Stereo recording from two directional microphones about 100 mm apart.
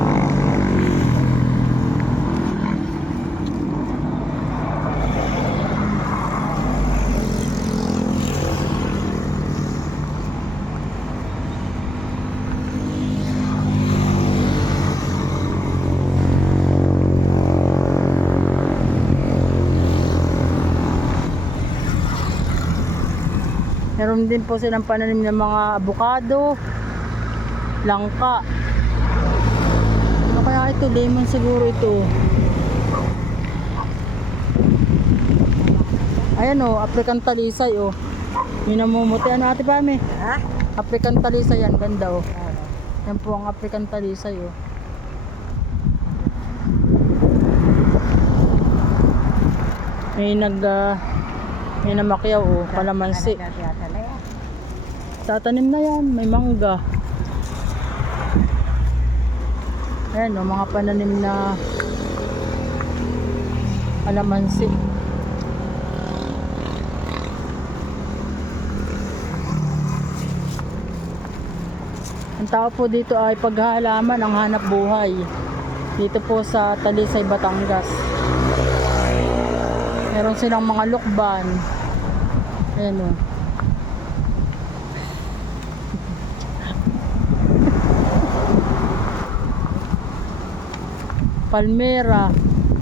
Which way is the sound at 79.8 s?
30° right (ahead or behind).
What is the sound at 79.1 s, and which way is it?
Vehicle, 20° left (ahead or behind).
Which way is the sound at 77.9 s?
35° left (ahead or behind).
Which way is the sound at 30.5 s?
45° right (ahead or behind).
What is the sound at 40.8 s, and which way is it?
Speech, 40° right (ahead or behind).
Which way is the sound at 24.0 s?
30° right (ahead or behind).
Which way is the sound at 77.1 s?
40° right (ahead or behind).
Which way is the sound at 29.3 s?
50° left (ahead or behind).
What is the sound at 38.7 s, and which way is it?
Speech, 90° right.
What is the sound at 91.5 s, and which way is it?
Speech, 45° right (ahead or behind).